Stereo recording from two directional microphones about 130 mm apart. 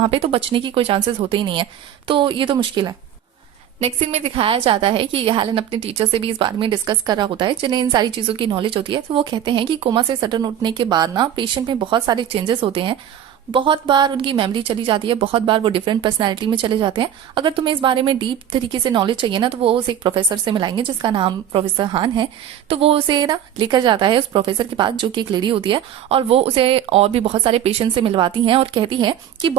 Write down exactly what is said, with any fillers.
यहाँ पे तो बचने की कोई चांसेस होते ही नहीं है, तो ये तो मुश्किल है। नेक्स्ट सीन में दिखाया जाता है कि हेलन अपने टीचर से भी इस बारे में डिस्कस कर रहा होता है, जिन्हें इन सारी चीजों की नॉलेज होती है। तो वो कहते हैं कि कोमा से सडन उठने के बाद ना पेशेंट में बहुत सारे चेंजेस होते हैं, बहुत बार उनकी मेमोरी चली जाती है, बहुत बार वो डिफरेंट पर्सनैलिटी में चले जाते हैं। अगर तुम्हें इस बारे में डीप तरीके से नॉलेज चाहिए ना, तो वो उसे एक प्रोफेसर से मिलाएंगे जिसका नाम प्रोफेसर हान है। तो वो उसे ना लेकर जाता है उस प्रोफेसर के पास, जो कि एक लेडी होती है, और वो उसे और भी बहुत सारे पेशेंट से मिलवाती हैं और कहती है कि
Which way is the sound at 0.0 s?
45° right (ahead or behind).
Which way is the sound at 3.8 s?
55° right (ahead or behind).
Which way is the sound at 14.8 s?
40° right (ahead or behind).